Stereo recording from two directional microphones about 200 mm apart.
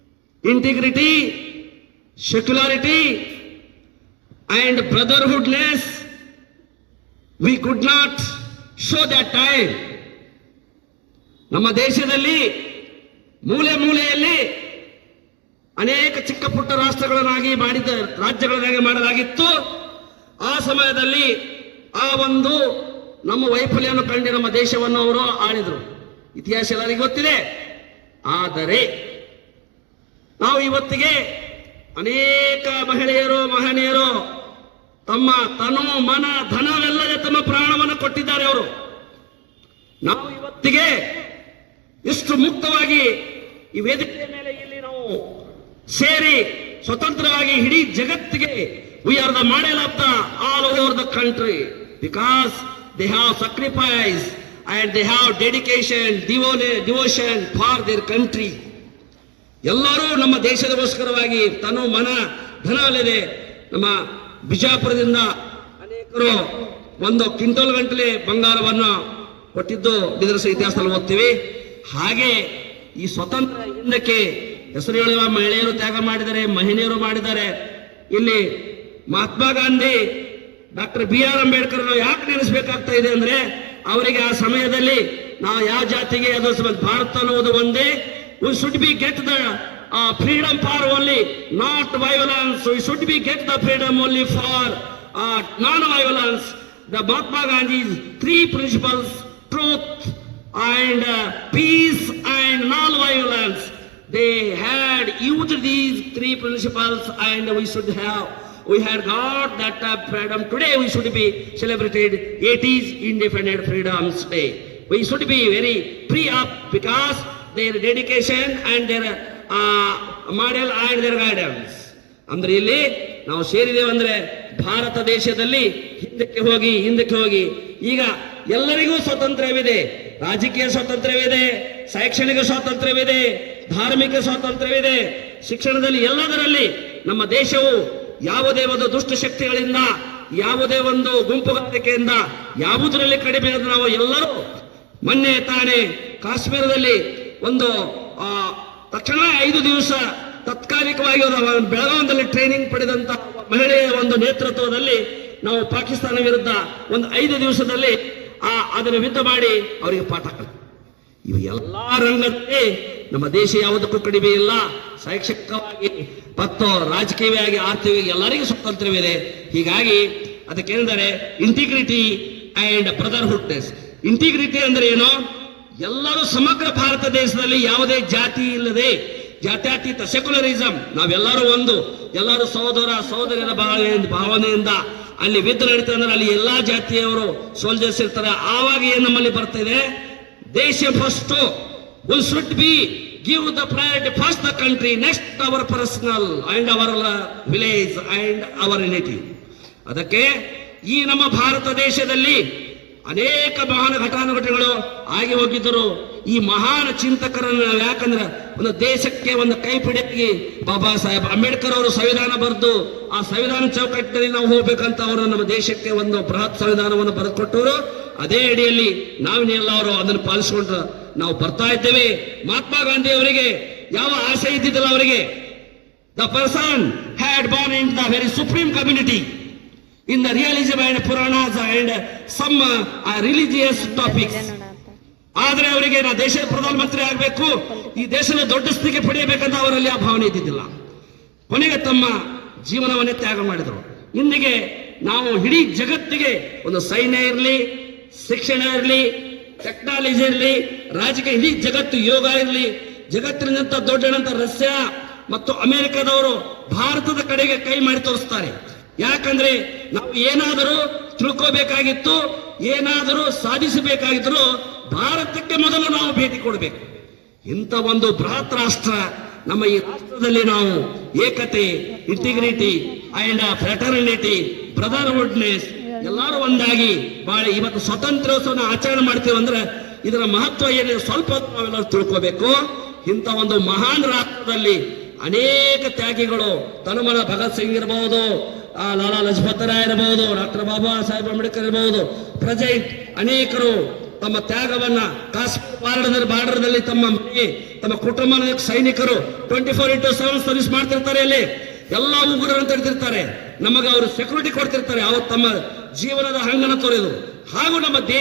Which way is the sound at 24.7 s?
15° left (ahead or behind).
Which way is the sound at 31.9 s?
20° left (ahead or behind).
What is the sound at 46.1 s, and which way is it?
A man's voice, 20° left (ahead or behind).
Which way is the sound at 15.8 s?
15° left (ahead or behind).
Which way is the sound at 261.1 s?
25° left (ahead or behind).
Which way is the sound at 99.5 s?
15° left (ahead or behind).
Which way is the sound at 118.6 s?
10° left (ahead or behind).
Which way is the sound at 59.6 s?
15° left (ahead or behind).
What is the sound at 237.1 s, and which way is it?
A man's voice, 15° left (ahead or behind).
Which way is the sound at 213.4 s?
25° left (ahead or behind).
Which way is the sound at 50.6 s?
20° left (ahead or behind).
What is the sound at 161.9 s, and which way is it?
A man's voice, 15° left (ahead or behind).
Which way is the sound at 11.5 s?
20° left (ahead or behind).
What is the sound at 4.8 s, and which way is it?
A man's voice, 30° left (ahead or behind).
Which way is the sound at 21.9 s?
20° left (ahead or behind).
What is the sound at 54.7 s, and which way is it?
A man's voice, 20° left (ahead or behind).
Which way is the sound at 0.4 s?
25° left (ahead or behind).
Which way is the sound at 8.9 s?
25° left (ahead or behind).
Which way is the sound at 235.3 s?
15° left (ahead or behind).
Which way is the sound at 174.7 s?
20° left (ahead or behind).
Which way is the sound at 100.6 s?
15° left (ahead or behind).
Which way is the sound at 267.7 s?
20° left (ahead or behind).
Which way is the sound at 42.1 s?
25° left (ahead or behind).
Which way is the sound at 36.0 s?
20° left (ahead or behind).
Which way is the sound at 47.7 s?
20° left (ahead or behind).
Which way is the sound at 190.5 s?
25° left (ahead or behind).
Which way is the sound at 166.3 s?
10° left (ahead or behind).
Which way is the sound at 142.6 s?
15° left (ahead or behind).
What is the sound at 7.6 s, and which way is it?
A man's voice, 25° left (ahead or behind).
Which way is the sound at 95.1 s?
15° left (ahead or behind).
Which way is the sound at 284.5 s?
20° left (ahead or behind).